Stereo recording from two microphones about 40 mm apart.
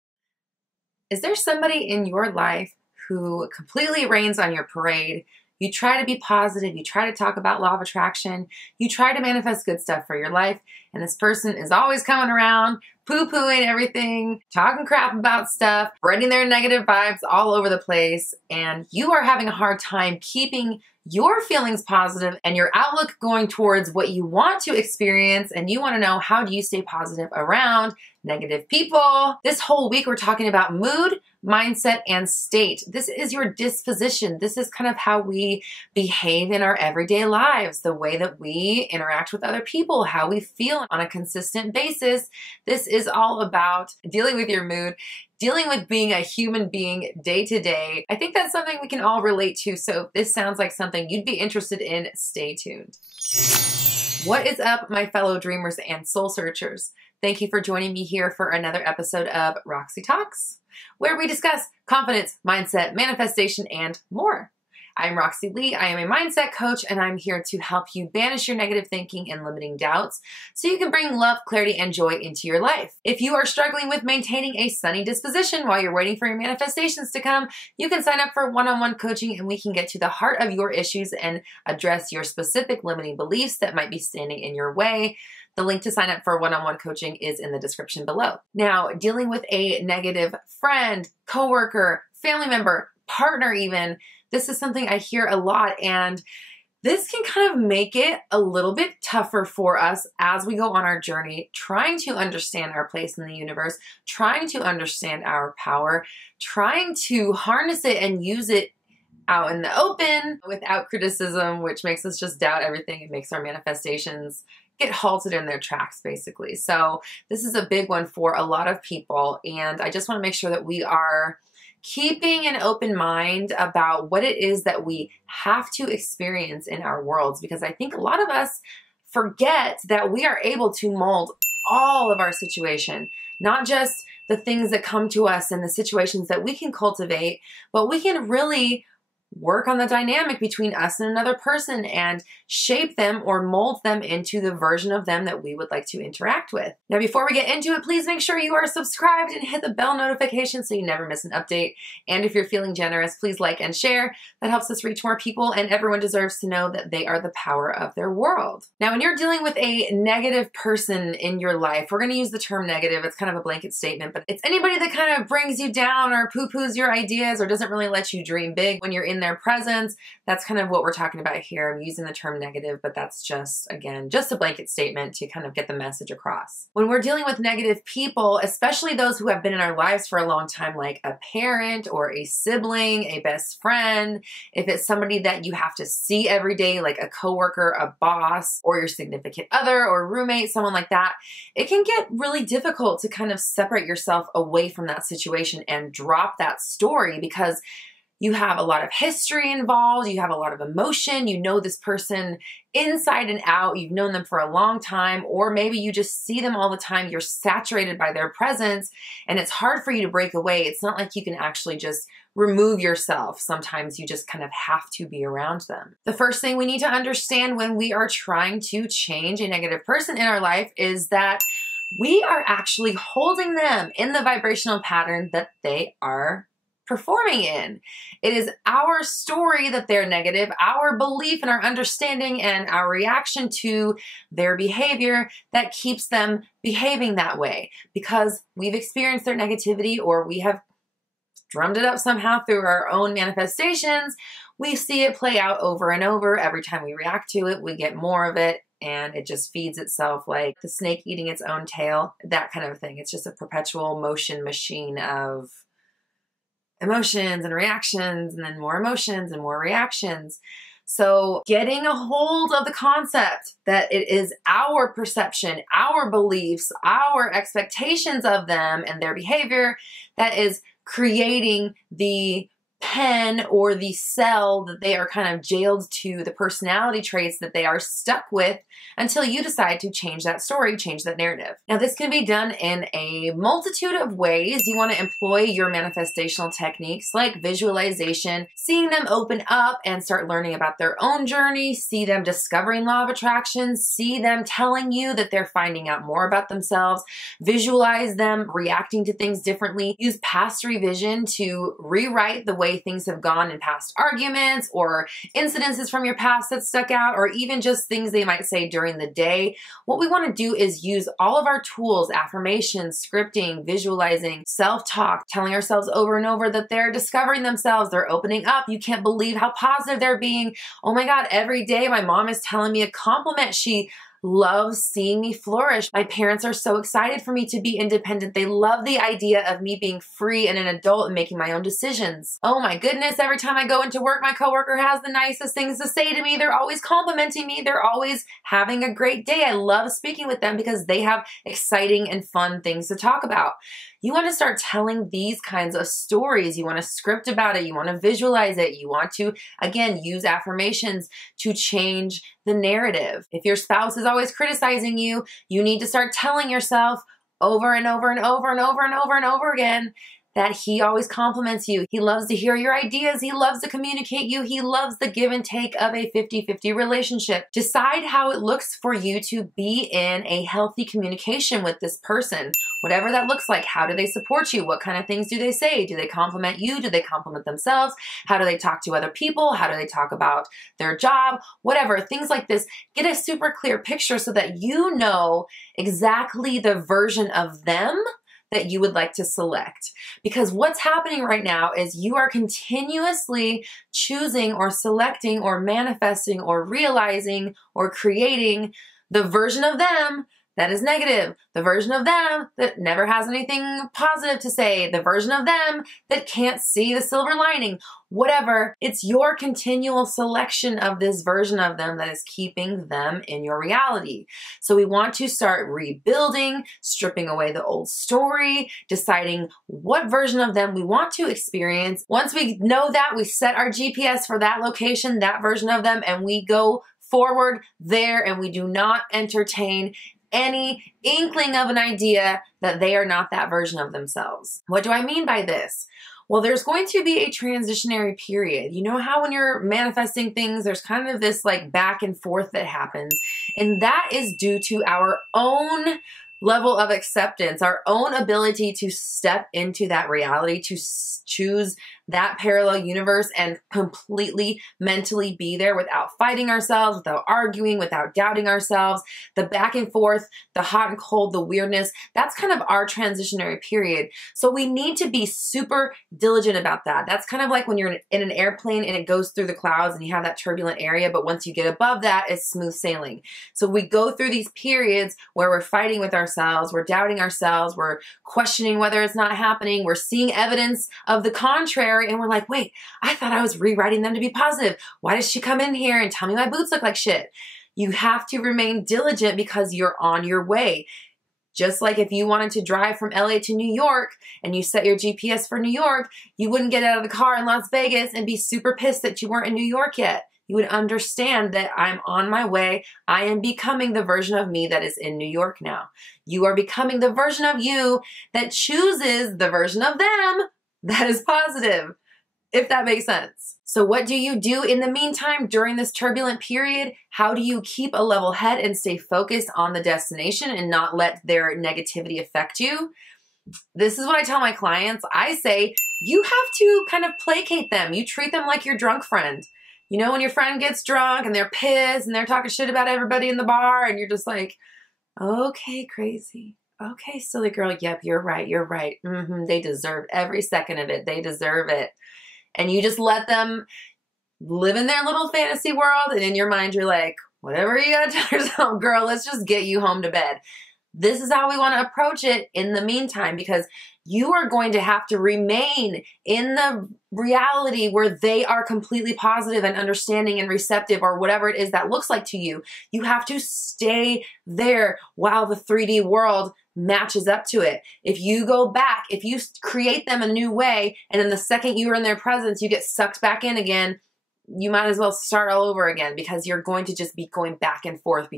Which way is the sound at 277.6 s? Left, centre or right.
Centre.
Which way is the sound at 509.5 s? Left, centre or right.
Centre.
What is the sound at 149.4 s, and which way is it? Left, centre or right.
Speech, centre.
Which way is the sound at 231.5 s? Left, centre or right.
Centre.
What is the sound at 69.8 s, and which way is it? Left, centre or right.
A woman's voice, centre.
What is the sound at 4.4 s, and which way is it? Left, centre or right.
A woman's voice, centre.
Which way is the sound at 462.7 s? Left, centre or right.
Centre.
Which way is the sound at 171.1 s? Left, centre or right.
Centre.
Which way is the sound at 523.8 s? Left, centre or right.
Centre.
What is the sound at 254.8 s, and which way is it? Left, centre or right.
Speech, centre.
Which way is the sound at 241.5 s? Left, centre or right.
Centre.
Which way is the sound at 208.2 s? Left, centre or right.
Centre.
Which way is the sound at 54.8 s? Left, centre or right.
Centre.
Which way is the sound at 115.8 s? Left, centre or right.
Centre.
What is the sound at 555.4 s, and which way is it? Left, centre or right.
Speech, centre.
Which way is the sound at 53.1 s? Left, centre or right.
Centre.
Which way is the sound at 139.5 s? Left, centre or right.
Centre.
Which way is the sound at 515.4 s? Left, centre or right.
Centre.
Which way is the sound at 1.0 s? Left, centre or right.
Centre.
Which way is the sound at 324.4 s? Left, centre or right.
Centre.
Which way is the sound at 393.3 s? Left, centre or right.
Centre.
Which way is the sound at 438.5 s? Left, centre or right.
Centre.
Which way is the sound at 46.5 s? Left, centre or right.
Centre.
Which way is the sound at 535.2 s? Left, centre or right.
Centre.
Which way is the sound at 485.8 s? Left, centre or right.
Centre.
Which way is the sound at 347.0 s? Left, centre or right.
Centre.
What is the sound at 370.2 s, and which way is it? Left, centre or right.
Speech, centre.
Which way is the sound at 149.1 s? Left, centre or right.
Centre.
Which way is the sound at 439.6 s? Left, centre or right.
Centre.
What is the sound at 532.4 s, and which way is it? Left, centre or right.
Speech, centre.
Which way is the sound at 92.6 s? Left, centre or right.
Centre.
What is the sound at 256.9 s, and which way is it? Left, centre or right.
Speech, centre.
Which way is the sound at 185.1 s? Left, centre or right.
Centre.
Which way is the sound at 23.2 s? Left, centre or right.
Centre.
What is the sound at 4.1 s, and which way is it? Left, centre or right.
Speech, centre.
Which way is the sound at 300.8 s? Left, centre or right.
Centre.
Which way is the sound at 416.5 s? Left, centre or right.
Centre.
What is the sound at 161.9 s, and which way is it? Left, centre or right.
A woman's voice, centre.